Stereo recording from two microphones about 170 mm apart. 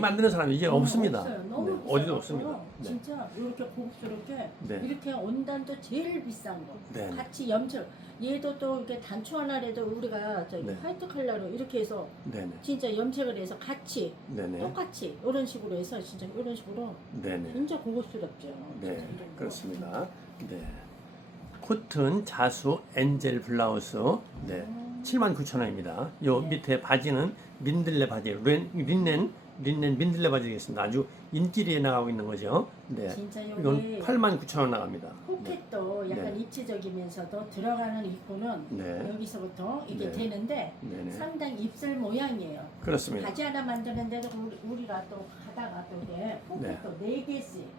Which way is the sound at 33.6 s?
20° right (ahead or behind).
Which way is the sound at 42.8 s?
15° right (ahead or behind).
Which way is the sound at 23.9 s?
15° right (ahead or behind).